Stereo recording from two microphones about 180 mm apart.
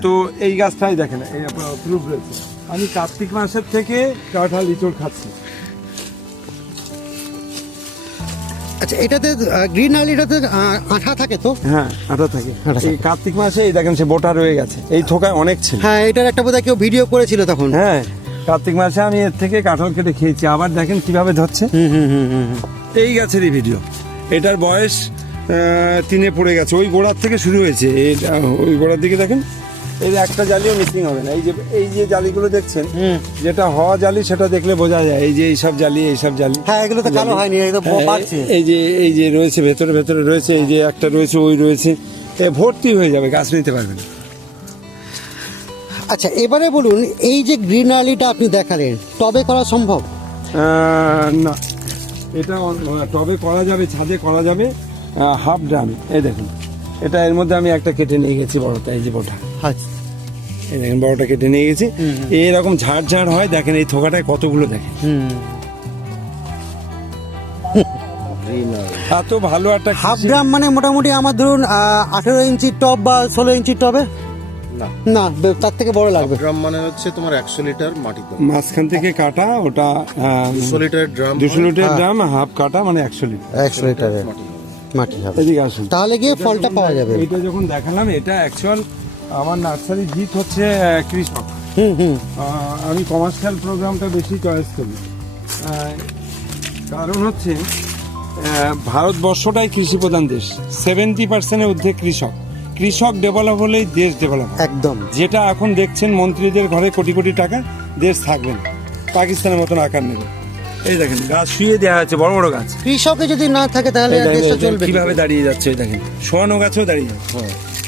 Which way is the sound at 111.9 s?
5° left (ahead or behind).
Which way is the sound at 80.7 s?
70° left (ahead or behind).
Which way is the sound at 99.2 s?
35° right (ahead or behind).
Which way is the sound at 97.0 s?
15° left (ahead or behind).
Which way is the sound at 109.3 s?
40° right (ahead or behind).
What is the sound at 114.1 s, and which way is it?
Speech, 25° right (ahead or behind).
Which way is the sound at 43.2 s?
60° right (ahead or behind).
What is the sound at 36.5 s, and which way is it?
Speech, 15° right (ahead or behind).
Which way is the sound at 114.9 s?
60° right (ahead or behind).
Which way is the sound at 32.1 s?
20° right (ahead or behind).